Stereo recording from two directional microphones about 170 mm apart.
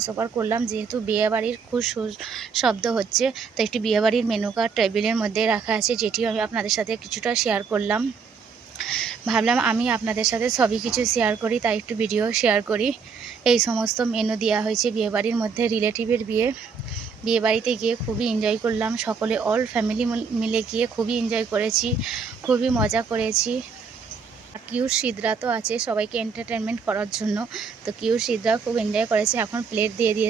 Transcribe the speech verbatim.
হাস্যকর করলাম, যেহেতু বিয়েবাড়ির খুব শব্দ হচ্ছে, তো একটি বিয়েবাড়ির মেনু কার্ড টেবিলের মধ্যে রাখা আছে, যেটিও আমি আপনাদের সাথে কিছুটা শেয়ার করলাম। ভাবলাম আমি আপনাদের সাথে সবই কিছু শেয়ার করি, তাই একটু ভিডিও শেয়ার করি। এই সমস্ত মেনু দেওয়া হয়েছে বিয়েবাড়ির মধ্যে, রিলেটিভের বিয়ে। বিয়েবাড়িতে গিয়ে খুবই এনজয় করলাম, সকলে অল ফ্যামিলি মিলে গিয়ে খুবই এনজয় করেছি, খুবই মজা করেছি। কিউট সিদ্রা তো আছে সবাইকে এন্টারটেনমেন্ট করার জন্য, তো কিউট সিদ্রা খুব এনজয় করেছে। এখন প্লেট দিয়ে দিয়ে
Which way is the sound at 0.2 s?
15° right (ahead or behind).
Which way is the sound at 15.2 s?
5° right (ahead or behind).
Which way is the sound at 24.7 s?
5° right (ahead or behind).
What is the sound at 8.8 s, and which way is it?
Speech, 5° left (ahead or behind).